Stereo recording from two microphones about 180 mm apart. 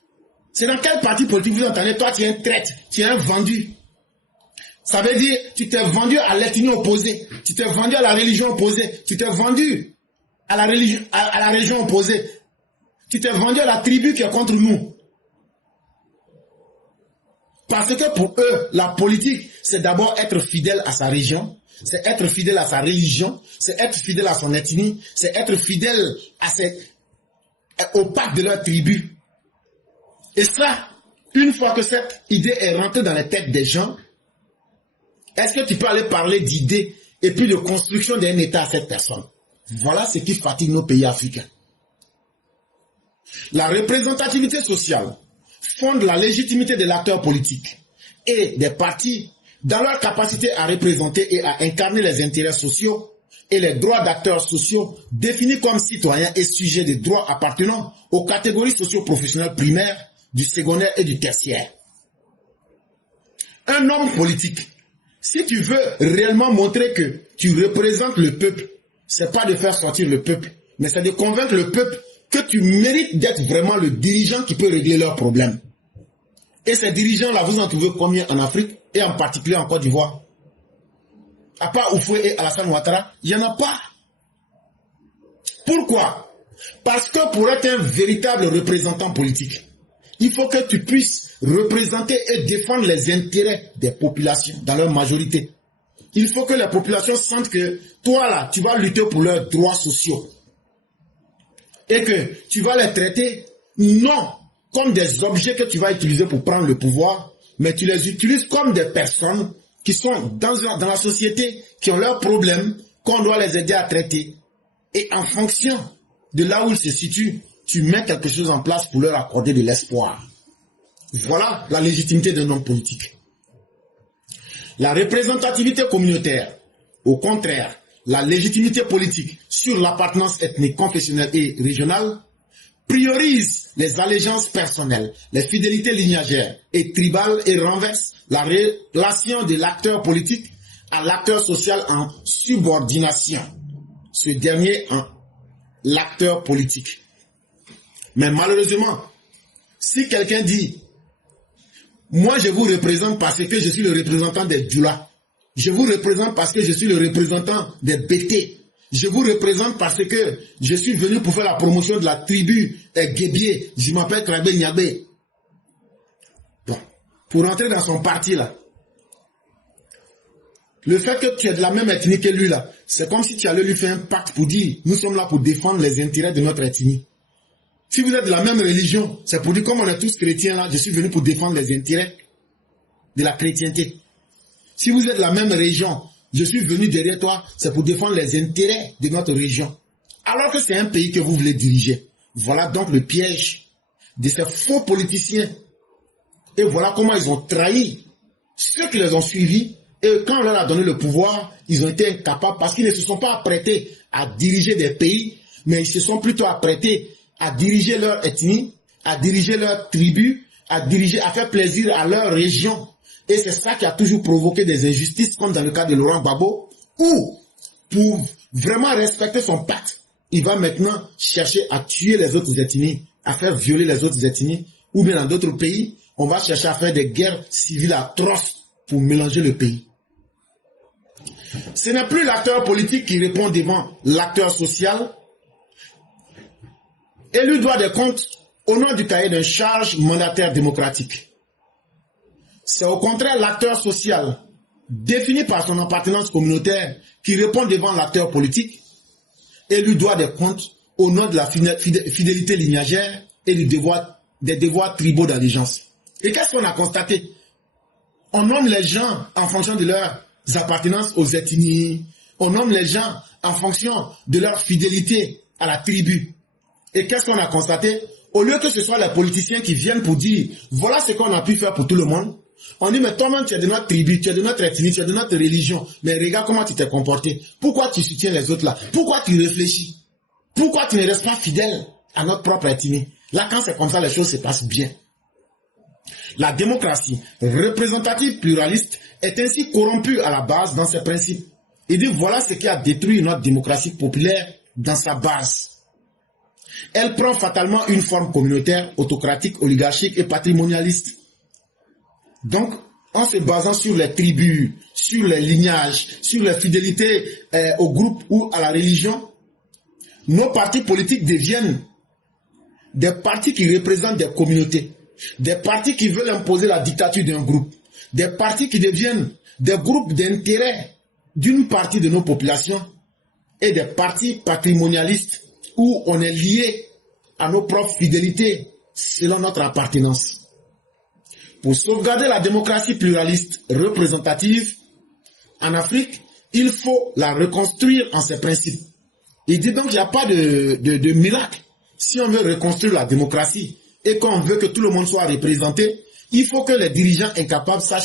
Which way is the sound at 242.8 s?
35° right (ahead or behind).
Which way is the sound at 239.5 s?
50° right (ahead or behind).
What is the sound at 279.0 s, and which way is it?
A man's voice, 45° right (ahead or behind).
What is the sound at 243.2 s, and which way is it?
Speech, 50° right (ahead or behind).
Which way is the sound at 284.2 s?
50° right (ahead or behind).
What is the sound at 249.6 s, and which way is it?
Speech, 45° right (ahead or behind).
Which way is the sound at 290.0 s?
45° right (ahead or behind).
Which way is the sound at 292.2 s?
45° right (ahead or behind).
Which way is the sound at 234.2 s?
50° right (ahead or behind).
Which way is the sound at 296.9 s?
40° right (ahead or behind).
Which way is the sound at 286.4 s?
50° right (ahead or behind).